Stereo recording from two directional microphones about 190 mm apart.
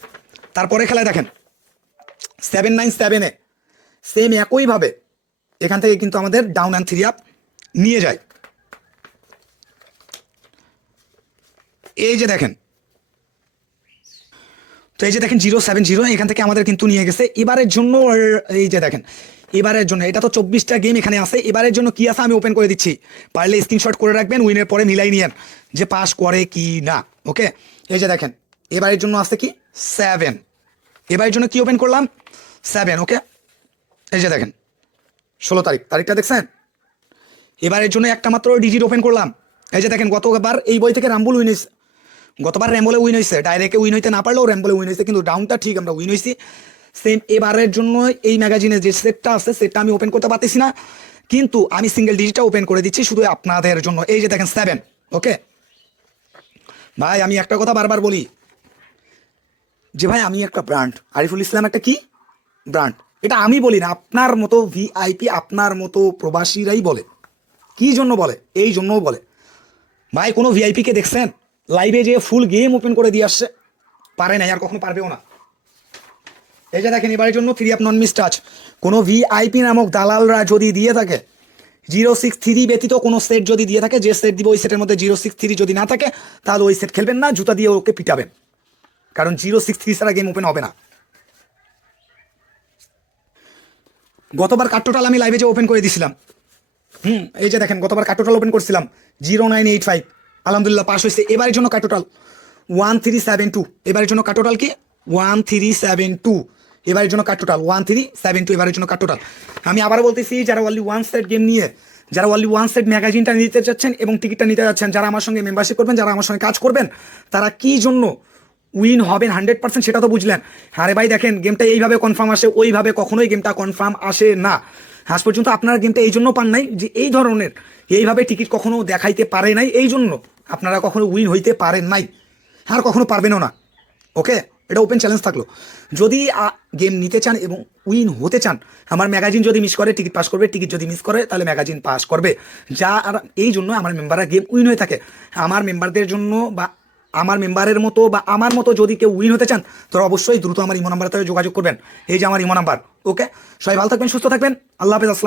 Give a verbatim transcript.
তারপরে খেলায় দেখেন সেভেন নাইন সেভেনে সেম একইভাবে এখান থেকে কিন্তু আমাদের ডাউন অ্যান্ড থ্রি আপ নিয়ে যায়। এই যে দেখেন, তো এই যে দেখেন জিরো সেভেন জিরো এখান থেকে আমাদের কিন্তু নিয়ে গেছে। এবারের জন্য এই যে দেখেন এবারের জন্য এটা তো চব্বিশটা গেম এখানে আছে, এবারের জন্য কি আছে আমি ওপেন করে দিচ্ছি, পারলে স্ক্রিনশট করে রাখবেন, উইনের পরে মিলাই নিয়েন যে পাস করে কি না। ওকে, এই যে দেখেন এবারের জন্য আছে কি সেভেন, এবারের জন্য কি ওপেন করলাম সেভেন। ওকে, এই যে দেখেন ষোলো তারিখ তারিখটা দেখছেন, এবারের জন্য একটা মাত্র ডিজিট ওপেন করলাম। এই যে দেখেন গতবার এই বই থেকে রাম্বুল উইন হয়েছে, গতবার র্যাম্বলে উইন হয়েছে, ডাইরেক্টে উইন হইতে না পারলেও র্যাম্বলে উইন হয়েছে, কিন্তু ডাউনটা ঠিক আমরা উইন হয়েছি। সেম এবারের জন্য এই ম্যাগাজিনে যে সেটটা আছে সেটটা আমি ওপেন করতে পারতেছি না, কিন্তু আমি সিঙ্গেল ডিজিটটা ওপেন করে দিচ্ছি শুধু আপনাদের জন্য। এই যে দেখেন সেভেন। ওকে ভাই, আমি একটা কথা বারবার বলি যে ভাই আমি একটা ব্র্যান্ড, আরিফুল ইসলাম একটা কি ব্র্যান্ড, এটা আমি বলি না, আপনার মতো ভিআইপি আপনার মতো প্রবাসীরাই বলে। কি জন্য বলে? এই জন্যও বলে। ভাই কোনো ভিআইপিকে দেখছেন লাইভে যে ফুল গেম ওপেন করে দিয়ে আসছে? পারে না, আর কখনো পারবেও না। এই যে দেখেন এবারের জন্য থ্রি আপ নন মিস টাচ, কোনো ভিআইপি নামক দালালরা যদি দিয়ে থাকে জিরো সিক্স থ্রি ব্যতীত কোনো সেট যদি দিয়ে থাকে, যে সেট দিবে ওই সেটের মধ্যে জিরো সিক্স থ্রি যদি না থাকে তাহলে ওই সেট খেলবেন না, জুতা দিয়ে ওকে পিটাবেন, কারণ জিরো সিক্স থ্রি ছাড়া গেম ওপেন হবে না। গতবার কার্টোটাল আমি লাইভে যে ওপেন করে দিয়েছিলাম, হুম এই যে দেখেন গতবার কার্টোটাল ওপেন করছিলাম জিরো নাইন এইট ফাইভ, আলহামদুলিল্লাহ পাস হয়েছে। এবারের জন্য কার্টোটাল ওয়ান থ্রি সেভেন টু, এবারের জন্য কার্টোটাল কি ওয়ান থ্রি সেভেন টু, এবারের জন্য কার্টোটাল ওয়ান থ্রি সেভেন টু, এবারের জন্য কার্টোটাল। আমি আবারও বলতেছি, যারা অনলি ওয়ান সেট গেম নিয়ে, যারা অনলি ওয়ান সেট ম্যাগাজিনটা নিতে চাচ্ছেন এবং টিকিটটা নিতে যাচ্ছেন, যারা আমার সঙ্গে মেম্বারশিপ করবেন, যারা আমার সঙ্গে কাজ করবেন, তারা কি জন্য উইন হবেন হান্ড্রেড পার্সেন্ট সেটা তো বুঝলেন। আরে ভাই দেখেন গেমটা এইভাবে কনফার্ম আসে, ওইভাবে কখনোই গেমটা কনফার্ম আসে না। আজ পর্যন্ত আপনারা গেমটা এই জন্য পান নাই যে এই ধরনের এইভাবে টিকিট কখনো দেখাইতে পারে নাই, এই জন্য আপনারা কখনো উইন হইতে পারেন নাই, আর কখনো পারবেনও না। ওকে, এটা ওপেন চ্যালেঞ্জ থাকলো। যদি গেম নিতে চান এবং উইন হতে চান, আমার ম্যাগাজিন যদি মিস করে টিকিট পাস করবে, টিকিট যদি মিস করে তাহলে ম্যাগাজিন পাস করবে। যা আর এই জন্য আমার মেম্বাররা গেম উইন হয়ে থাকে। আমার মেম্বারদের জন্য বা আমার মেম্বারের মতো বা আমার মতো যদি কেউ উইন হতে চান তারা অবশ্যই দ্রুত আমার ইমো নাম্বারের সাথে যোগাযোগ করবেন। এই যে আমার ইমো নাম্বার। ওকে, সবাই ভালো থাকবেন, সুস্থ থাকবেন, আল্লাহ হাফেজ।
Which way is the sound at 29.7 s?
55° right (ahead or behind).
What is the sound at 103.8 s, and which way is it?
Speech, 45° right (ahead or behind).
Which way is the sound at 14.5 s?
50° right (ahead or behind).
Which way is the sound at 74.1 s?
40° right (ahead or behind).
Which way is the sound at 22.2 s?
45° right (ahead or behind).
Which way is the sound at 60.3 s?
20° right (ahead or behind).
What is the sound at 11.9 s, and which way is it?
Speech, 55° right (ahead or behind).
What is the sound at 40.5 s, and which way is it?
Speech, 25° right (ahead or behind).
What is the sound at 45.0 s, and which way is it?
A man's voice, 30° right (ahead or behind).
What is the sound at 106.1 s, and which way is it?
Speech, 20° right (ahead or behind).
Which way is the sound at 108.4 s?
50° right (ahead or behind).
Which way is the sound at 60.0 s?
35° right (ahead or behind).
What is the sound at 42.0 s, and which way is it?
Speech, 40° right (ahead or behind).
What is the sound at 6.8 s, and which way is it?
Speech, 55° right (ahead or behind).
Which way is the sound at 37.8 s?
55° right (ahead or behind).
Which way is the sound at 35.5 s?
20° right (ahead or behind).